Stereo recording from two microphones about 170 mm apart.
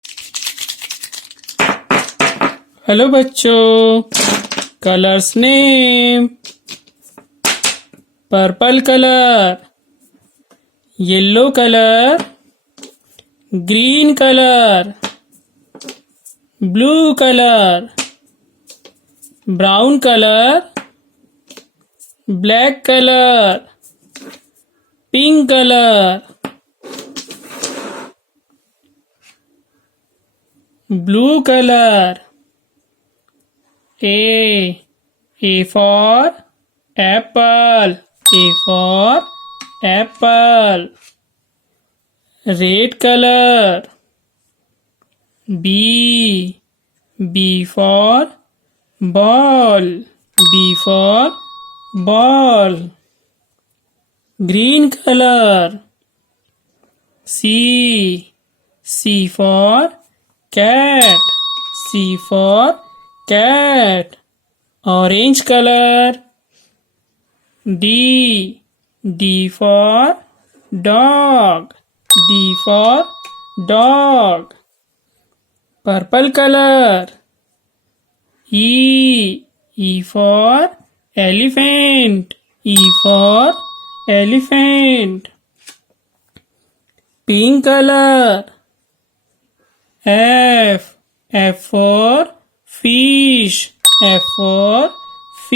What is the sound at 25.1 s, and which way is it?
Speech, 35° left (ahead or behind).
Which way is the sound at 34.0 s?
50° left (ahead or behind).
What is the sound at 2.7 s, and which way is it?
Speech, 25° left (ahead or behind).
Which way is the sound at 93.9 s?
30° left (ahead or behind).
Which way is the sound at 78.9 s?
50° left (ahead or behind).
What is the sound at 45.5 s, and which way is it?
Speech, 50° left (ahead or behind).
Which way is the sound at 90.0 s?
45° left (ahead or behind).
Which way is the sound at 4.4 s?
30° left (ahead or behind).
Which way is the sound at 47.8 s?
50° left (ahead or behind).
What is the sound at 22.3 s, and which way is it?
Speech, 30° left (ahead or behind).